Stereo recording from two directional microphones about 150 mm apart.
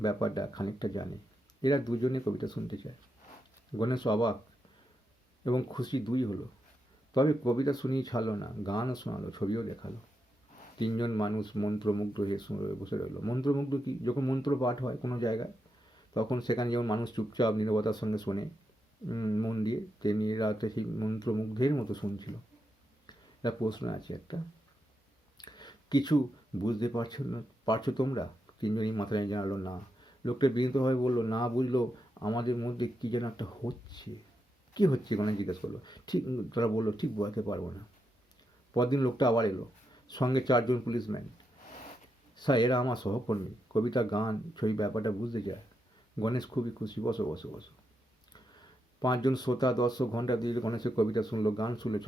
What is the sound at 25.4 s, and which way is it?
Speech, 30° left (ahead or behind).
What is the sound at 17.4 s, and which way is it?
Speech, 30° left (ahead or behind).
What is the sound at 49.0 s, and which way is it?
Speech, 30° left (ahead or behind).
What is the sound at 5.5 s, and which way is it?
Speech, 30° left (ahead or behind).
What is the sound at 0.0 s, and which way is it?
Speech, 25° left (ahead or behind).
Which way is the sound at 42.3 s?
30° left (ahead or behind).